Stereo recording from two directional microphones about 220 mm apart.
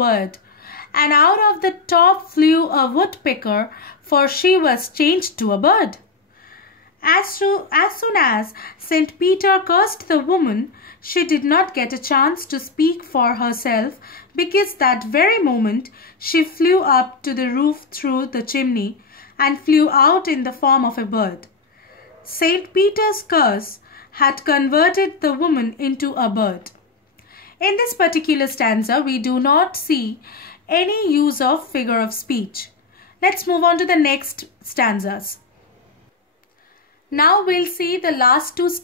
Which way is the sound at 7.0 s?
40° left (ahead or behind).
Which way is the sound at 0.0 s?
40° left (ahead or behind).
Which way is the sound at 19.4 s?
40° left (ahead or behind).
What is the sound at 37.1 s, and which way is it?
Speech, 40° left (ahead or behind).